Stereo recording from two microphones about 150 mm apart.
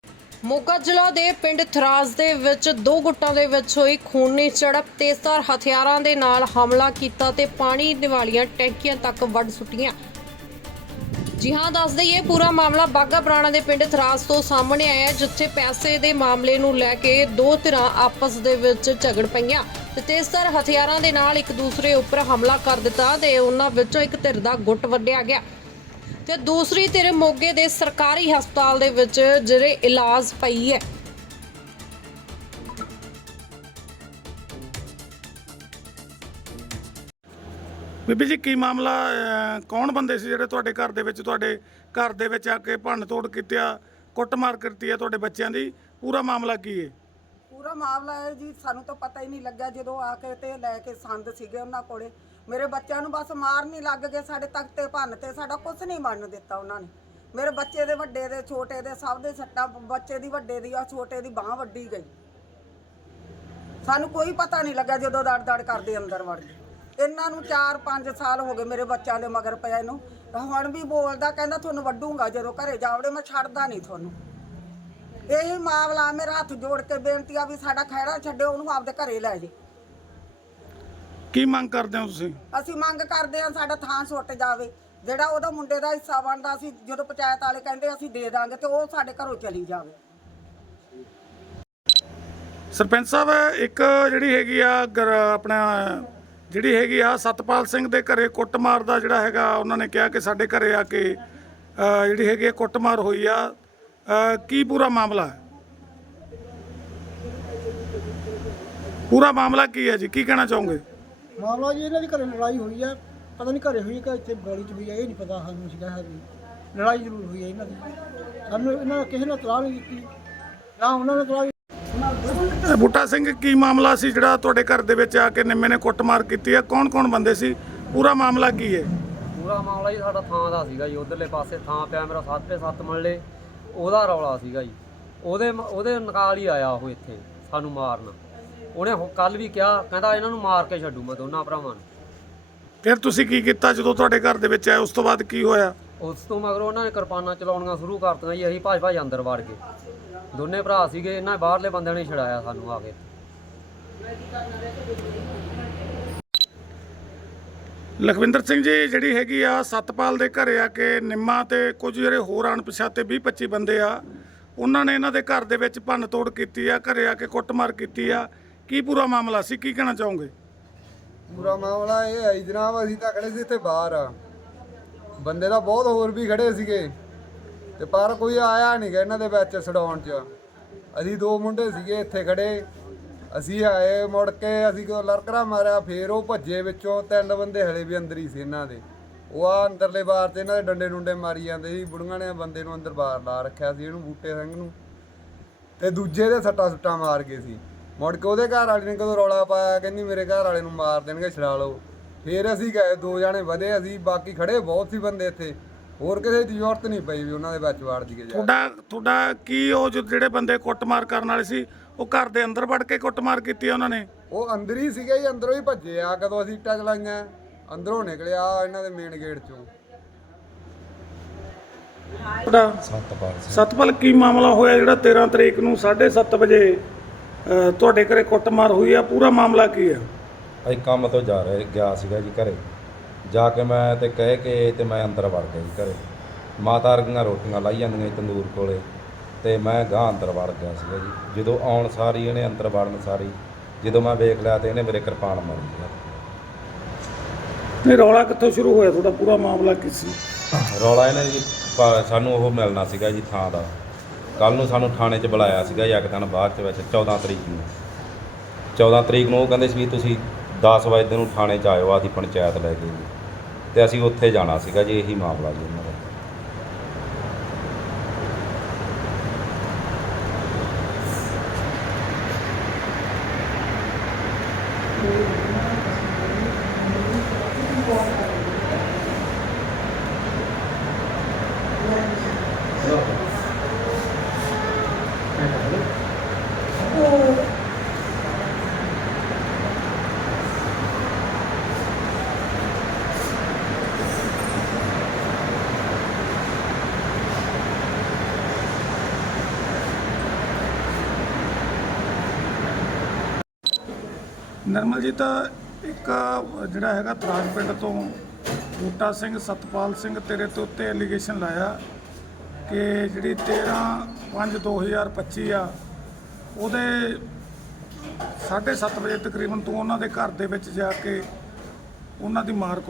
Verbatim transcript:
ਮੋਗਾ ਜ਼ਿਲ੍ਹਾ ਦੇ ਪਿੰਡ ਥਰਾਜ ਦੇ ਵਿੱਚ ਦੋ ਗੁੱਟਾਂ ਦੇ ਵਿੱਚ ਹੋਈ ਖੂਨੀ ਝੜਪ, ਤੇਜ਼ਧਾਰ ਹਥਿਆਰਾਂ ਦੇ ਨਾਲ ਹਮਲਾ ਕੀਤਾ ਤੇ ਪਾਣੀ ਵਾਲੀਆਂ ਟੈਂਕੀਆਂ ਤੱਕ ਵੱਢ ਸੁੱਟੀਆਂ। ਜੀ ਹਾਂ, ਦੱਸ ਦਈਏ ਪੂਰਾ ਮਾਮਲਾ ਬਾਗਾ ਪੁਰਾਣਾ ਦੇ ਪਿੰਡ ਥਰਾਜ ਤੋਂ ਸਾਹਮਣੇ ਆਇਆ, ਜਿੱਥੇ ਪੈਸੇ ਦੇ ਮਾਮਲੇ ਨੂੰ ਲੈ ਕੇ ਦੋ ਧਿਰਾਂ ਆਪਸ ਦੇ ਵਿੱਚ ਝਗੜ ਪਈਆਂ ਤੇ ਤੇਜ਼ਧਾਰ ਹਥਿਆਰਾਂ ਦੇ ਨਾਲ ਇੱਕ ਦੂਸਰੇ ਉੱਪਰ ਹਮਲਾ ਕਰ ਦਿੱਤਾ ਤੇ ਉਹਨਾਂ ਵਿੱਚੋਂ ਇੱਕ ਧਿਰ ਦਾ ਗੁੱਟ ਵੱਢਿਆ ਗਿਆ ਤੇ ਦੂਸਰੀ ਧਿਰ ਮੋਗੇ ਦੇ ਸਰਕਾਰੀ ਹਸਪਤਾਲ ਦੇ ਵਿੱਚ ਜਿਹੜੇ ਇਲਾਜ ਪਈ ਹੈ। ਬੀਬੀ ਜੀ, ਕੀ ਮਾਮਲਾ? ਕੌਣ ਬੰਦੇ ਸੀ ਜਿਹੜੇ ਤੁਹਾਡੇ ਘਰ ਦੇ ਵਿੱਚ ਤੁਹਾਡੇ ਘਰ ਦੇ ਵਿੱਚ ਆ ਕੇ ਭੰਨ ਤੋੜ ਕੀਤਾ, ਕੁੱਟਮਾਰ ਕੀਤੀ ਹੈ ਤੁਹਾਡੇ ਬੱਚਿਆਂ ਦੀ? ਪੂਰਾ ਮਾਮਲਾ ਕੀ ਹੈ? ਪੂਰਾ ਮਾਮਲਾ ਹੈ ਜੀ, ਸਾਨੂੰ ਤਾਂ ਪਤਾ ਹੀ ਨਹੀਂ ਲੱਗਿਆ। ਜਦੋਂ ਆ ਕੇ ਤੇ ਲੈ ਕੇ ਸੰਦ ਸੀਗੇ ਉਹਨਾਂ ਕੋਲੇ, ਮੇਰੇ ਬੱਚਿਆਂ ਨੂੰ ਬਸ ਮਾਰ ਨਹੀਂ ਲੱਗ ਗਏ। ਸਾਡੇ ਤਖਤੇ ਭੰਨ ਤੇ ਸਾਡਾ ਕੁਝ ਨਹੀਂ ਬਣਨ ਦਿੱਤਾ ਉਹਨਾਂ ਨੇ। ਮੇਰੇ ਬੱਚੇ ਦੇ ਵੱਡੇ ਦੇ ਛੋਟੇ ਦੇ ਸਭ ਦੇ ਸੱਟਾਂ, ਬੱਚੇ ਦੀ ਵੱਡੇ ਦੀ ਆ ਛੋਟੇ ਦੀ ਬਾਂਹ ਵੱਢੀ ਗਈ। ਸਾਨੂੰ ਕੋਈ ਪਤਾ ਨਹੀਂ ਲੱਗਾ ਜਦੋਂ ਦੜ ਦੜ ਕਰਦੇ ਅੰਦਰ ਵੜ ਗਏ। ਇਹਨਾਂ ਨੂੰ ਚਾਰ ਪੰਜ ਸਾਲ ਹੋ ਗਏ ਮੇਰੇ ਬੱਚਿਆਂ ਦੇ ਮਗਰ ਪਿਆ ਇਹਨੂੰ। ਹੁਣ ਵੀ ਬੋਲਦਾ, ਕਹਿੰਦਾ ਤੁਹਾਨੂੰ ਵੱਢੂਗਾ ਜਦੋਂ ਘਰੇ ਜਾਵੜੇ, ਮੈਂ ਛੱਡਦਾ ਨਹੀਂ ਤੁਹਾਨੂੰ। ਇਹੀ ਮਾਮਲਾ, ਮੇਰਾ ਹੱਥ ਜੋੜ ਕੇ ਬੇਨਤੀ ਆ ਵੀ ਸਾਡਾ ਖਹਿੜਾ ਛੱਡਿਓ, ਉਹਨੂੰ ਆਪਦੇ ਘਰੇ ਲੈ ਜੇ। ਕੀ ਮੰਗ ਕਰਦੇ ਹੋ ਤੁਸੀਂ? ਅਸੀਂ ਮੰਗ ਕਰਦੇ ਹਾਂ ਸਾਡਾ ਥਾਂ ਛੁੱਟ ਜਾਵੇ। ਜਿਹੜਾ ਉਹਦਾ ਮੁੰਡੇ ਦਾ ਹਿੱਸਾ ਬਣਦਾ ਸੀ, ਜਦੋਂ ਪੰਚਾਇਤ ਵਾਲੇ ਕਹਿੰਦੇ ਅਸੀਂ ਦੇ ਦਾਂਗੇ, ਤੇ ਉਹ ਸਾਡੇ ਘਰੋਂ ਚਲੀ ਜਾਵੇ। ਸਰਪੰਚ ਸਾਹਿਬ, ਇੱਕ ਜਿਹੜੀ ਹੈਗੀ ਆ ਆਪਣਾ ਜਿਹੜੀ ਹੈਗੀ ਆ ਸਤਪਾਲ ਸਿੰਘ ਦੇ ਘਰੇ ਕੁੱਟਮਾਰ ਦਾ ਜਿਹੜਾ ਹੈਗਾ, ਉਹਨਾਂ ਨੇ ਕਿਹਾ ਕਿ ਸਾਡੇ ਘਰੇ ਆ ਕੇ ਜਿਹੜੀ ਹੈਗੀ ਆ ਕੁੱਟਮਾਰ ਹੋਈ ਆ, ਕੀ ਪੂਰਾ ਮਾਮਲਾ ਹੈ? ਪੂਰਾ ਮਾਮਲਾ ਕੀ ਹੈ ਜੀ, ਕੀ ਕਹਿਣਾ ਚਾਹੋਗੇ? ਮਾਮਲਾ ਜੀ, ਇਹਨਾਂ ਦੀ ਘਰੇ ਲੜਾਈ ਹੋਈ ਹੈ। ਪਤਾ ਨਹੀਂ ਘਰੇ ਹੋਈ ਕਿ ਇੱਥੇ ਗਲੀ 'ਚ ਹੋਈ ਹੈ, ਇਹ ਨਹੀਂ ਪਤਾ ਸਾਨੂੰ। ਸੀਗਾ ਸਾਡੀ ਲੜਾਈ ਜ਼ਰੂਰ ਹੋਈ ਹੈ ਇਹਨਾਂ ਦੀ। ਸਾਨੂੰ ਇਹਨਾਂ ਨੇ ਕਿਸੇ ਨੇ ਤਲਾਹ ਨਹੀਂ ਦਿੱਤੀ, ਨਾ ਉਹਨਾਂ ਨੇ ਤਲਾਹ। ਬੂਟਾ ਸਿੰਘ, ਕੀ ਮਾਮਲਾ ਸੀ ਜਿਹੜਾ ਤੁਹਾਡੇ ਘਰ ਦੇ ਵਿੱਚ ਆ ਕੇ ਨਿੰਮੇ ਨੇ ਕੁੱਟਮਾਰ ਕੀਤੀ ਹੈ? ਕੌਣ ਕੌਣ ਬੰਦੇ ਸੀ? ਪੂਰਾ ਮਾਮਲਾ ਕੀ ਹੈ? ਪੂਰਾ ਮਾਮਲਾ ਜੀ ਸਾਡਾ ਥਾਂ ਦਾ ਸੀਗਾ ਜੀ। ਉਧਰਲੇ ਪਾਸੇ ਥਾਂ ਪਿਆ ਮੇਰਾ ਸੱਤ ਤੇ ਸੱਤ ਮਰਲੇ, ਉਹਦਾ ਰੌਲਾ ਸੀਗਾ ਜੀ। ਉਹਦੇ ਉਹਦੇ ਨਾਲ ਹੀ ਆਇਆ ਉਹ ਇੱਥੇ ਸਾਨੂੰ ਮਾਰਨ। ਉਹਨੇ ਕੱਲ ਵੀ ਕਿਹਾ, ਕਹਿੰਦਾ ਇਹਨਾਂ ਨੂੰ ਮਾਰ ਕੇ ਛੱਡੂ ਮੈਂ ਦੋਨਾਂ ਭਰਾਵਾਂ ਨੂੰ। ਫਿਰ ਤੁਸੀਂ ਕੀ ਕੀਤਾ ਜਦੋਂ ਤੁਹਾਡੇ ਘਰ ਦੇ ਵਿੱਚ ਆਏ? ਉਸ ਤੋਂ ਬਾਅਦ ਕੀ ਹੋਇਆ? ਉਸ ਤੋਂ ਮਗਰੋਂ ਉਹਨਾਂ ਨੇ ਕਿਰਪਾਨਾਂ ਚਲਾਉਣੀਆਂ ਸ਼ੁਰੂ ਕਰਤੀਆਂ ਜੀ। ਅਸੀਂ ਭੱਜ ਭੱਜ ਅੰਦਰ ਵੜ ਗਏ। ਦੋਨੇ ਭਰਾ ਸੀਗੇ, ਇਹਨਾਂ ਬਾਹਰਲੇ ਬੰਦਿਆਂ ਨੇ ਛੜਾਇਆ ਸਾਨੂੰ ਆ ਕੇ। ਲਖਵਿੰਦਰ ਸਿੰਘ ਜੀ, ਜਿਹੜੀ ਹੈਗੀ ਆ ਸਤਪਾਲ ਦੇ ਘਰੇ ਆ ਕੇ ਨਿੰਮਾ ਤੇ ਕੁਝ ਜਿਹੜੇ ਹੋਰ ਅਣਪਛਾਤੇ ਵੀਹ ਪੱਚੀ ਬੰਦੇ ਆ, ਉਹਨਾਂ ਨੇ ਇਹਨਾਂ ਦੇ ਘਰ ਦੇ ਵਿੱਚ ਭੰਨ ਤੋੜ ਕੀਤੀ ਆ, ਘਰੇ ਆ ਕੇ ਕੁੱਟਮਾਰ ਕੀਤੀ ਆ, ਕੀ ਪੂਰਾ ਮਾਮਲਾ ਸੀ? ਕੀ ਕਹਿਣਾ ਚਾਹੋਗੇ? ਪੂਰਾ ਮਾਮਲਾ ਇਹ ਹੈ ਜਨਾਬ, ਅਸੀਂ ਤਾਂ ਖੜੇ ਸੀ ਇੱਥੇ ਬਾਹਰ, ਬੰਦੇ ਤਾਂ ਬਹੁਤ ਹੋਰ ਵੀ ਖੜੇ ਸੀਗੇ ਤੇ ਪਰ ਕੋਈ ਆਇਆ ਨਹੀਂ ਗਾ ਇਹਨਾਂ ਦੇ ਵਿੱਚ ਛਡਾਉਣ 'ਚ। ਅਸੀਂ ਦੋ ਮੁੰਡੇ ਸੀਗੇ ਇੱਥੇ ਖੜੇ, ਅਸੀਂ ਆਏ ਮੁੜ ਕੇ ਅਸੀਂ ਕੋਈ ਲੜਕਰਾ ਮਾਰਿਆ, ਫੇਰ ਉਹ ਭੱਜੇ ਵਿੱਚੋਂ। ਤਿੰਨ ਬੰਦੇ ਹਲੇ ਵੀ ਅੰਦਰ ਹੀ ਸੀ ਇਹਨਾਂ ਦੇ, ਉਹ ਆ ਅੰਦਰਲੇ ਬਾਰ 'ਤੇ ਇਹਨਾਂ ਦੇ ਡੰਡੇ ਡੁੰਡੇ ਮਾਰੀ ਜਾਂਦੇ ਸੀ। ਬੁੜੀਆਂ ਨੇ ਬੰਦੇ ਨੂੰ ਅੰਦਰ ਬਾਹਰ ਲਾ ਰੱਖਿਆ ਸੀ, ਇਹਨੂੰ ਬੂਟੇ ਸਿੰਘ ਨੂੰ, ਤੇ ਦੂਜੇ ਦੇ ਸੱਟਾਂ ਸੁੱਟਾਂ ਮਾਰ ਗਏ ਸੀ। ਮੁੜ ਕੇ ਉਹਦੇ ਘਰ ਵਾਲੀ ਨੇ ਕਦੋਂ ਰੌਲਾ ਪਾਇਆ, ਕਹਿੰਦੀ ਮੇਰੇ ਘਰ ਵਾਲੇ ਨੂੰ ਮਾਰ ਦੇਣਗੇ, ਛਡਾ ਲਓ। ਫਿਰ ਅਸੀਂ ਗਏ, ਦੋ ਜਾਣੇ ਵਧੇ ਅਸੀਂ, ਬਾਕੀ ਖੜੇ ਬਹੁਤ ਸੀ ਬੰਦੇ ਇੱਥੇ, ਹੋਰ ਕਿਸੇ ਦੀ ਜ਼ਰੂਰਤ ਨਹੀਂ ਪਈ ਵੀ ਉਹਨਾਂ ਦੇ ਵਿੱਚ ਵੜ ਜੀਏ। ਤੁਹਾਡਾ ਤੁਹਾਡਾ ਕੀ ਉਹ ਜਿਹੜੇ ਬੰਦੇ ਕੁੱਟਮਾਰ ਕਰਨ ਵਾਲੇ ਸੀ, ਉਹ ਘਰ ਦੇ ਅੰਦਰ ਵੜ ਕੇ ਕੁੱਟਮਾਰ ਕੀਤੀ ਉਹਨਾਂ ਨੇ? ਉਹ ਅੰਦਰ ਹੀ ਸੀਗੇ ਜੀ, ਅੰਦਰੋਂ ਹੀ ਭੱਜੇ ਆ। ਕਦੋਂ ਅਸੀਂ ਇੱਟਾਂ ਚਲਾਈਆਂ ਅੰਦਰੋਂ ਨਿਕਲਿਆ ਇਹਨਾਂ ਦੇ ਮੇਨ ਗੇਟ ਚੋਂ। ਸਤਪਾਲ ਸਤਪਾਲ ਕੀ ਮਾਮਲਾ ਹੋਇਆ ਜਿਹੜਾ ਤੇਰਾਂ ਤਰੀਕ ਨੂੰ ਸਾਢੇ ਸੱਤ ਵਜੇ ਤੁਹਾਡੇ ਘਰੇ ਕੁੱਟਮਾਰ ਹੋਈ ਆ? ਪੂਰਾ ਮਾਮਲਾ ਕੀ ਹੈ? ਅਸੀਂ ਕੰਮ ਤੋਂ ਜਾ ਰਹੇ ਗਿਆ ਸੀਗਾ ਜੀ ਘਰੇ, ਜਾ ਕੇ ਮੈਂ ਤੇ ਕਹਿ ਕੇ ਤੇ ਮੈਂ ਅੰਦਰ ਵੜ ਗਿਆ ਜੀ ਘਰੇ। ਮਾਤਾ ਵਰਗੀਆਂ ਰੋਟੀਆਂ ਲਾਈ ਜਾਂਦੀਆਂ ਤੰਦੂਰ ਕੋਲੇ, ਤੇ ਮੈਂ ਗਾਂ ਅੰਦਰ ਵੜ ਗਿਆ ਸੀਗਾ ਜੀ। ਜਦੋਂ ਆਉਣ ਸਾਰੀ ਇਹਨੇ ਅੰਦਰ ਵੜਨ ਸਾਰੀ ਜਦੋਂ ਮੈਂ ਵੇਖ ਲਿਆ ਤੇ ਇਹਨੇ ਮੇਰੇ ਕਿਰਪਾਨ ਮਾਰੀ ਜੀ। ਨਹੀਂ ਰੌਲਾ ਕਿੱਥੋਂ ਸ਼ੁਰੂ ਹੋਇਆ ਤੁਹਾਡਾ? ਪੂਰਾ ਮਾਮਲਾ ਕੀ ਸੀ? ਰੌਲਾ ਇਹਨੇ ਜੀ ਸਾਨੂੰ ਉਹ ਮਿਲਣਾ ਸੀਗਾ ਜੀ ਥਾਂ ਦਾ, ਕੱਲ੍ਹ ਨੂੰ ਸਾਨੂੰ ਥਾਣੇ 'ਚ ਬੁਲਾਇਆ ਸੀਗਾ ਜੀ ਇੱਕ ਦਿਨ ਬਾਅਦ 'ਚ ਵਿੱਚ ਚੌਦਾਂ ਤਰੀਕ ਨੂੰ। ਚੌਦਾਂ ਤਰੀਕ ਨੂੰ ਉਹ ਕਹਿੰਦੇ ਸੀ ਵੀ ਤੁਸੀਂ ਦਸ ਵਜੇ ਨੂੰ ਥਾਣੇ 'ਚ ਆਇਓ ਆਦੀ ਪੰਚਾਇਤ ਲੈ ਕੇ ਜੀ, ਤੇ ਅਸੀਂ ਉੱਥੇ ਜਾਣਾ ਸੀਗਾ ਜੀ। ਇਹੀ ਮਾਮਲਾ ਜੀ ਉਹਨਾਂ ਦਾ। ਨਰਮਲ ਜੀ, ਤਾਂ ਇੱਕ ਜਿਹੜਾ ਹੈਗਾ ਤਰਾਜ ਪਿੰਡ ਤੋਂ ਬੂਟਾ ਸਿੰਘ ਸਤਪਾਲ ਸਿੰਘ ਤੇਰੇ ਤੋਂ ਉੱਤੇ ਐਲੀਗੇਸ਼ਨ ਲਾਇਆ ਕਿ ਜਿਹੜੀ ਤੇਰਾਂ ਪੰਜ ਦੋ ਹਜ਼ਾਰ ਪੱਚੀ ਆ ਉਹਦੇ ਸਾਢੇ ਸੱਤ ਵਜੇ ਤਕਰੀਬਨ ਤੂੰ ਉਹਨਾਂ ਦੇ ਘਰ ਦੇ ਵਿੱਚ ਜਾ ਕੇ ਉਹਨਾਂ ਦੀ ਮਾਰ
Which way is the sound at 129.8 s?
35° left (ahead or behind).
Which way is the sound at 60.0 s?
25° left (ahead or behind).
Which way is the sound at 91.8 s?
90° right.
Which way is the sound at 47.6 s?
30° left (ahead or behind).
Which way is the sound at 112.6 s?
10° left (ahead or behind).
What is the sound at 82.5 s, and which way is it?
A woman's voice, 30° left (ahead or behind).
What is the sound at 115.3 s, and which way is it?
A man's voice, 10° left (ahead or behind).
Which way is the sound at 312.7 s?
Centre (ahead or behind).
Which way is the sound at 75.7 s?
25° left (ahead or behind).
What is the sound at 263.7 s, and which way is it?
A man's voice, centre (ahead or behind).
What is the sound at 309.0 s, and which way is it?
Speech, centre (ahead or behind).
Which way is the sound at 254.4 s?
5° left (ahead or behind).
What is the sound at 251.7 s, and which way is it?
Speech, centre (ahead or behind).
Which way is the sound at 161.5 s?
Centre (ahead or behind).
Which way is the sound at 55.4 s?
5° left (ahead or behind).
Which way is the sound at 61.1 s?
25° left (ahead or behind).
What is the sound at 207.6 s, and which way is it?
A man's voice, 10° left (ahead or behind).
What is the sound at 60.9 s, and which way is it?
A man's voice, 5° left (ahead or behind).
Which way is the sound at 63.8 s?
25° left (ahead or behind).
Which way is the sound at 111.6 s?
35° left (ahead or behind).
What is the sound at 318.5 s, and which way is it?
Speech, centre (ahead or behind).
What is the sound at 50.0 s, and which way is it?
A woman's voice, 30° left (ahead or behind).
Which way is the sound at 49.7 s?
5° left (ahead or behind).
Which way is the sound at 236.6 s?
5° right (ahead or behind).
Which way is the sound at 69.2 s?
25° left (ahead or behind).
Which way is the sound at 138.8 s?
40° left (ahead or behind).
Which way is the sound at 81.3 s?
Centre (ahead or behind).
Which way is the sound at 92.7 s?
Centre (ahead or behind).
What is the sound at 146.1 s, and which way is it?
Speech, 35° left (ahead or behind).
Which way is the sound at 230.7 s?
Centre (ahead or behind).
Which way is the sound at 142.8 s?
Centre (ahead or behind).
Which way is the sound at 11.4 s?
30° left (ahead or behind).